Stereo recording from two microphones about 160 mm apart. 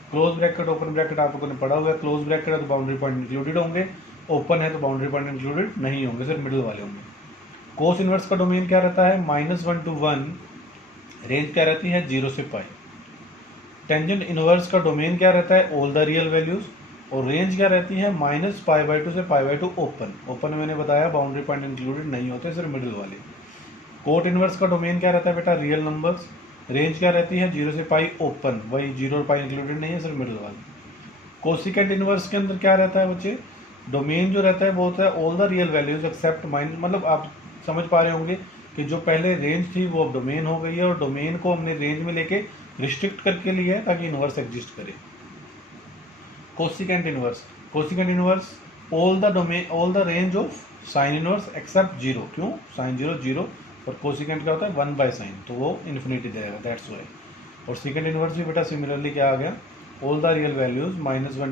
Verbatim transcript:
Close bracket open bracket आप लोगों ने पढ़ा हुआ है, क्लोज ब्रैकेट है तो बाउंड्री पॉइंट इंक्लूडेड होंगे, ओपन है तो बाउंड्री पॉइंट इंक्लूडेड नहीं होंगे, सिर्फ मिडिल वाले होंगे। कोस इनवर्स का डोमेन क्या रहता है, minus one two one, range क्या रहती है जीरो से पाई। टेंजेंट इनवर्स का डोमेन क्या रहता है, ऑल द रियल वैल्यूज, और रेंज क्या रहती है माइनस पाई बाई टू से pi by two open. Open मैंने बताया बाउंड्री पॉइंट इंक्लूडेड नहीं होते, सिर्फ मिडिल वाले। कोट इनवर्स का डोमेन क्या रहता है बेटा, रियल नंबर्स, रेंज क्या रहती है जीरो से पाई ओपन, वही जीरो और पाई इंक्लूडेड नहीं है, सिर्फ मिडिल वाले। कोसिकेंट इनवर्स के अंदर क्या रहता है बच्चे, डोमेन जो रहता है वो होता है all the real values accept minus, मतलब आप समझ पा रहे होंगे कि जो पहले रेंज थी वो अब डोमेन हो गई है, और डोमेन को हमने रेंज में लेके रिस्ट्रिक्ट करके लिया है ताकि इनवर्स एग्जिस्ट करे। Cosecant inverse, cosecant inverse all the domain all the range of sine inverse except zero, क्यों साइन जीरो जीरो, और कोसिकेंट क्या होता है वन बाय साइन, तो वो इन्फिनिटी देगा, दैट्स वाई। और सेकेंड इनवर्स भी बेटा सिमिलरली क्या आ गया, all the real values minus one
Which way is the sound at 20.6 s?
55° left (ahead or behind).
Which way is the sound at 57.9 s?
55° left (ahead or behind).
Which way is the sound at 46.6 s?
55° left (ahead or behind).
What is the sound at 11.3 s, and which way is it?
Speech, 50° left (ahead or behind).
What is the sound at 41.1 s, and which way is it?
Speech, 55° left (ahead or behind).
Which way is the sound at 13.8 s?
55° left (ahead or behind).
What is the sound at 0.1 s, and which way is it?
Speech, 50° left (ahead or behind).